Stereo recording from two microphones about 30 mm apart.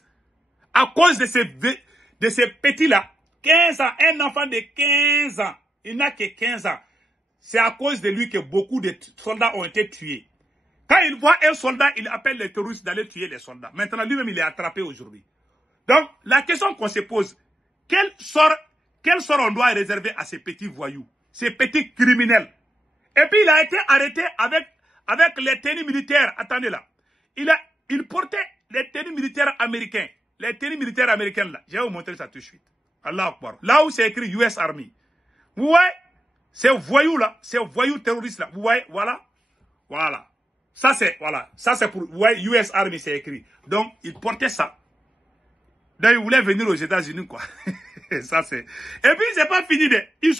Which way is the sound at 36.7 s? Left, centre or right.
Centre.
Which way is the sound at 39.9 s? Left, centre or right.
Right.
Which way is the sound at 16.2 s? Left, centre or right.
Centre.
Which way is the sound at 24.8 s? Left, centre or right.
Right.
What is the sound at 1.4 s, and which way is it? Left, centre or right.
Speech, centre.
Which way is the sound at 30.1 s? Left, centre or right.
Right.